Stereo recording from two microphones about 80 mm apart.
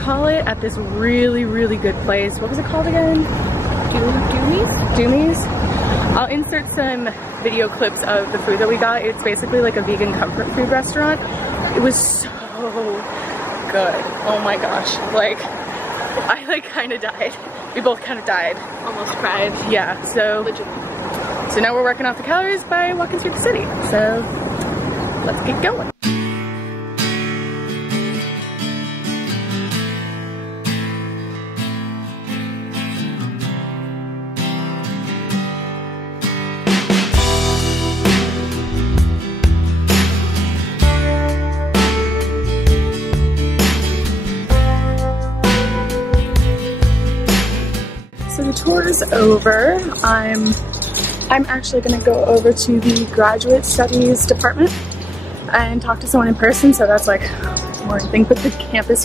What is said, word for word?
Call it at this really, really good place. What was it called again? Doomies? Doomies? I'll insert some video clips of the food that we got. It's basically like a vegan comfort food restaurant. It was so good. Oh my gosh. Like, I like kind of died. We both kind of died. Almost cried. Yeah, so, so now we're working off the calories by walking through the city. So, let's get going. So the tour is over. I'm I'm actually going to go over to the graduate studies department and talk to someone in person, so that's like more thing, but the campus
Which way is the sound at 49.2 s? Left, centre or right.
Right.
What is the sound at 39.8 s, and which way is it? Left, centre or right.
Music, centre.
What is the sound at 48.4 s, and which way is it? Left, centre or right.
Music, right.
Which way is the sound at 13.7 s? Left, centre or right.
Left.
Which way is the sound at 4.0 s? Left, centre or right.
Right.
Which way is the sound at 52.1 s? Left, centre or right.
Centre.